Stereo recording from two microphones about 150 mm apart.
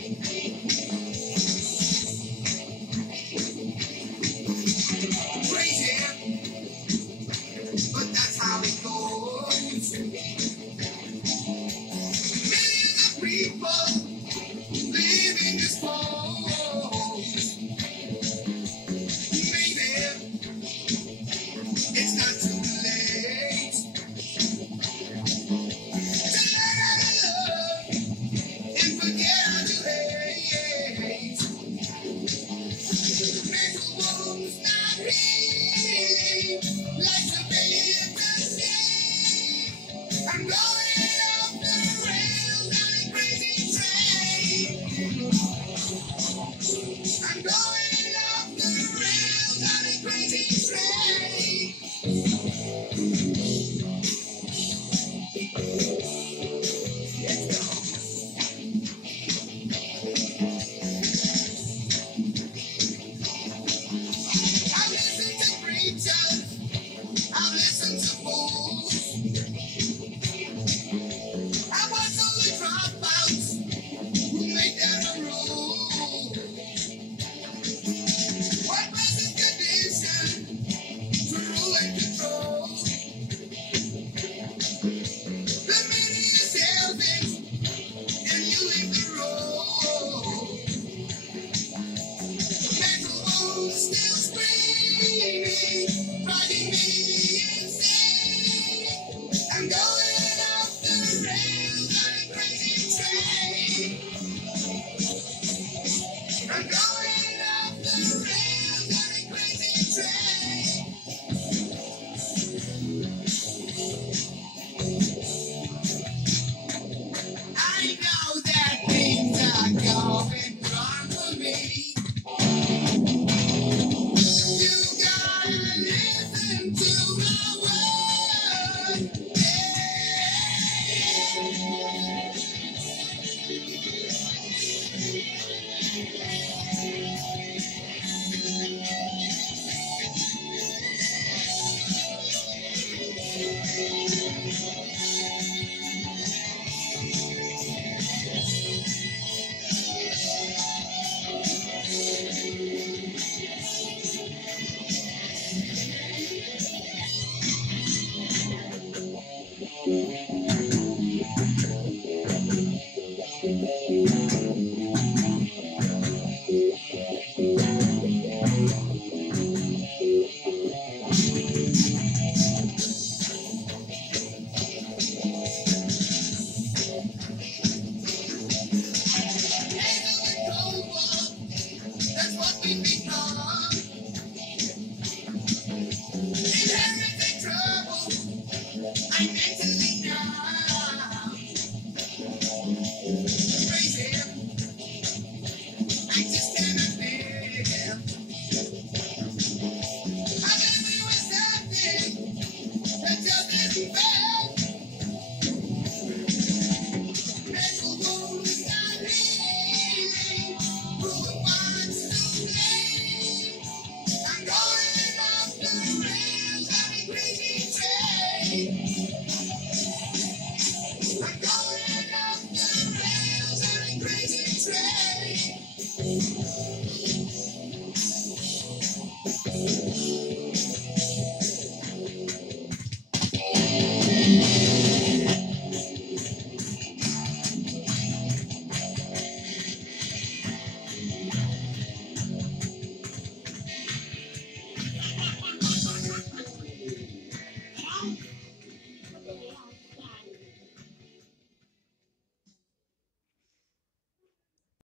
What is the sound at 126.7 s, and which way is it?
Music, 50° right (ahead or behind).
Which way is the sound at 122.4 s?
50° right (ahead or behind).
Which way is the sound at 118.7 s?
55° right (ahead or behind).